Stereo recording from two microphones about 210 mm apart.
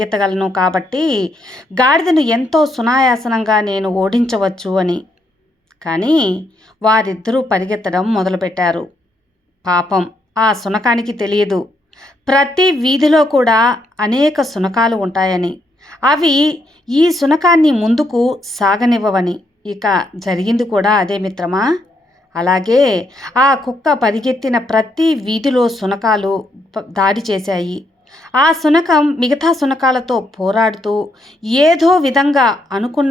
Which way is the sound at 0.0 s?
5° left (ahead or behind).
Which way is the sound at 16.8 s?
Centre (ahead or behind).